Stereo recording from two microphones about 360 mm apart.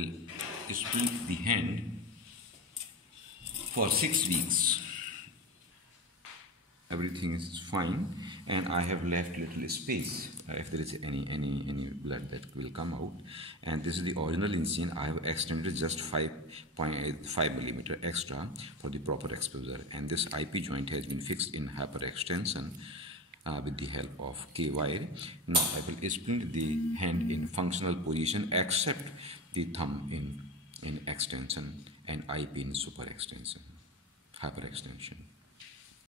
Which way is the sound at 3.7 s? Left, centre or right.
Right.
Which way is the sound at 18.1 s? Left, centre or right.
Centre.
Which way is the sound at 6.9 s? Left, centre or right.
Centre.